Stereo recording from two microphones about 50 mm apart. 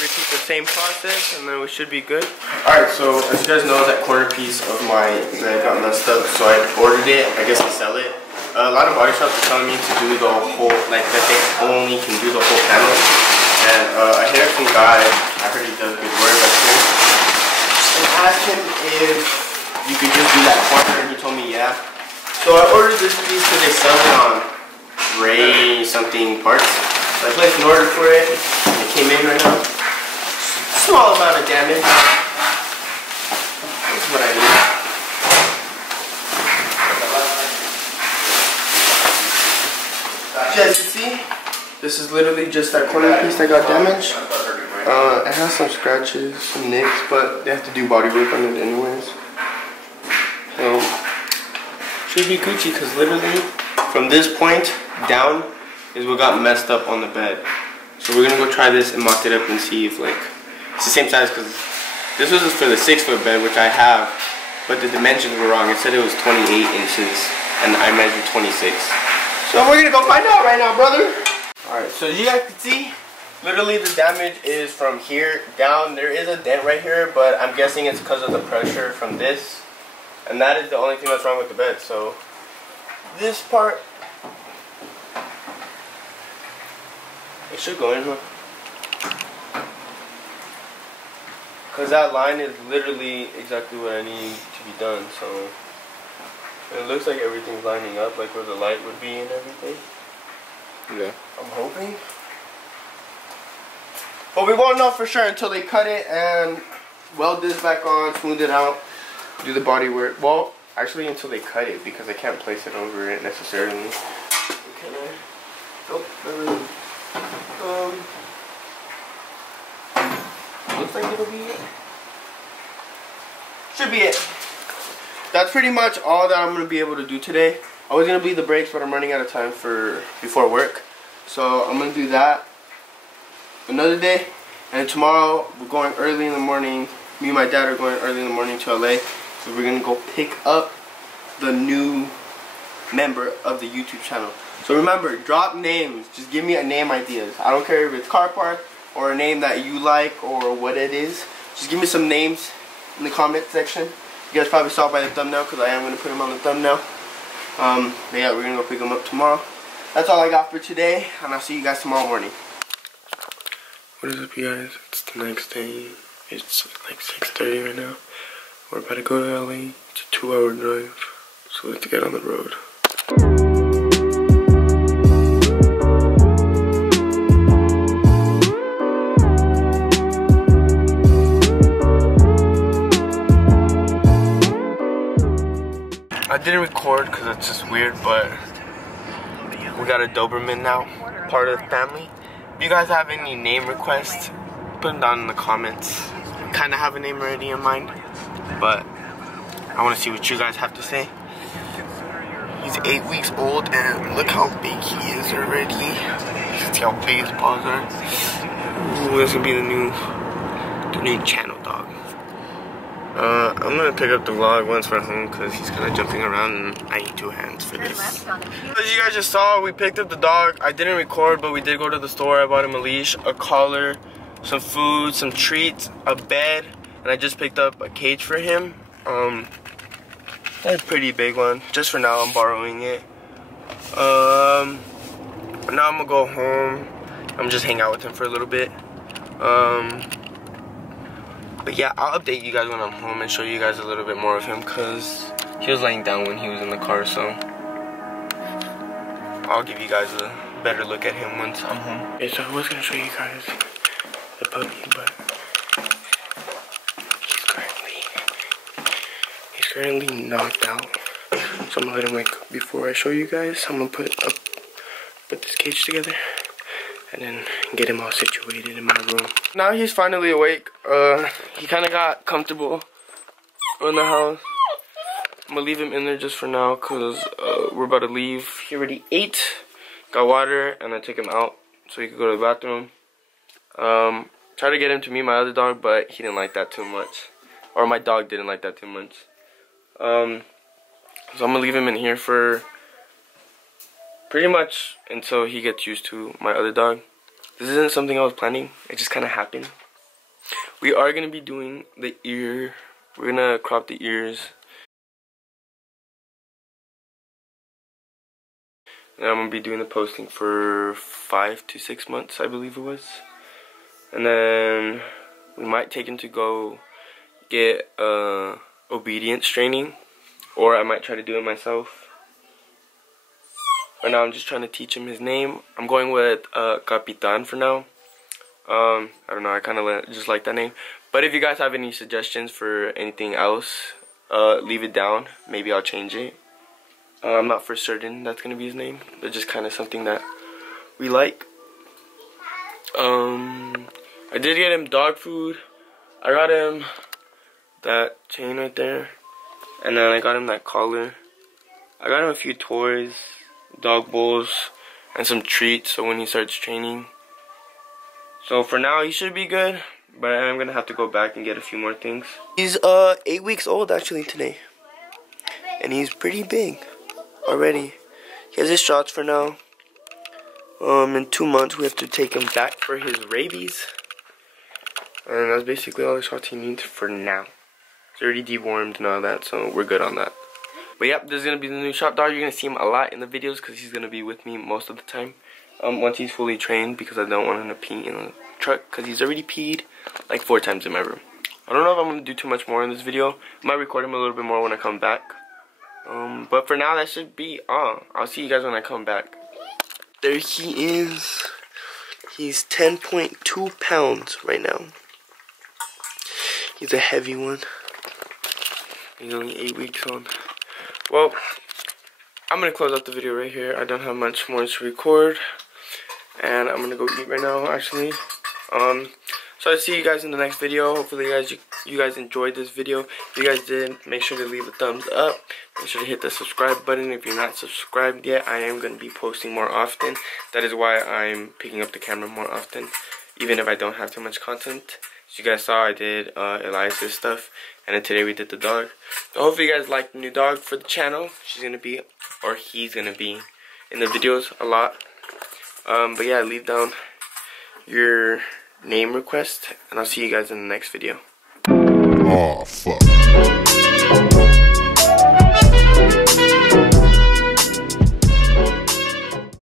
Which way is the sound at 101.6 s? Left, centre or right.
Centre.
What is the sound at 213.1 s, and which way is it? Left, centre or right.
Speech, centre.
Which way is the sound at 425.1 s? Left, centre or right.
Centre.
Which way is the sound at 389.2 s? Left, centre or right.
Right.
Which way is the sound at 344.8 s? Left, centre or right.
Centre.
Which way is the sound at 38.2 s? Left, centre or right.
Centre.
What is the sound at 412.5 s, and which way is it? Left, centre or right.
Speech, centre.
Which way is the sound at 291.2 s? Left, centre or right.
Centre.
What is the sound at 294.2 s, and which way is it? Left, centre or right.
Speech, centre.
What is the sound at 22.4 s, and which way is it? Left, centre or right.
Speech, centre.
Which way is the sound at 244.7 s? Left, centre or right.
Right.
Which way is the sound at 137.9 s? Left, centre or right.
Centre.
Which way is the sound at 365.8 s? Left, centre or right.
Centre.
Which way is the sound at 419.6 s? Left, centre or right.
Centre.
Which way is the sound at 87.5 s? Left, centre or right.
Centre.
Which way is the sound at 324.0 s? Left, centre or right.
Centre.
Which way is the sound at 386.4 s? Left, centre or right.
Centre.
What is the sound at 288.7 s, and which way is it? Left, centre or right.
Speech, centre.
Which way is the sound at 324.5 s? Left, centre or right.
Centre.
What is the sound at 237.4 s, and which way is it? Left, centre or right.
Speech, centre.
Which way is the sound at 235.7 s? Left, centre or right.
Centre.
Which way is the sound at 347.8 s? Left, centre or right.
Right.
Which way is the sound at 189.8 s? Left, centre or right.
Centre.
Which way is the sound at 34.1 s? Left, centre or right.
Centre.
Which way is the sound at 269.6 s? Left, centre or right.
Centre.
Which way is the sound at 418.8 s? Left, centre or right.
Centre.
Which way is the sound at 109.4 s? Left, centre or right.
Right.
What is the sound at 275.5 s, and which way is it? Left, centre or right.
Speech, centre.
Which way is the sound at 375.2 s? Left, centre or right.
Centre.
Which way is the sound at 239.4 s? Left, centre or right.
Centre.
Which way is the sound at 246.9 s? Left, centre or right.
Centre.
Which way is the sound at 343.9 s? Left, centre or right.
Centre.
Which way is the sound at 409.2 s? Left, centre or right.
Centre.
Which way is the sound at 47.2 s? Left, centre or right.
Centre.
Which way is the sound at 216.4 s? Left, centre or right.
Centre.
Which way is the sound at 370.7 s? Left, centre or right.
Centre.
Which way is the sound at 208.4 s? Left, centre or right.
Right.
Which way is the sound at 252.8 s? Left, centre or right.
Centre.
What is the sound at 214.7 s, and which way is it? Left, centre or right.
Speech, centre.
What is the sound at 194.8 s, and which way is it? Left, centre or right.
Speech, centre.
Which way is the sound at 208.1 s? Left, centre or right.
Centre.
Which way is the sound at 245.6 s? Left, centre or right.
Left.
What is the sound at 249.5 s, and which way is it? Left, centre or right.
Speech, centre.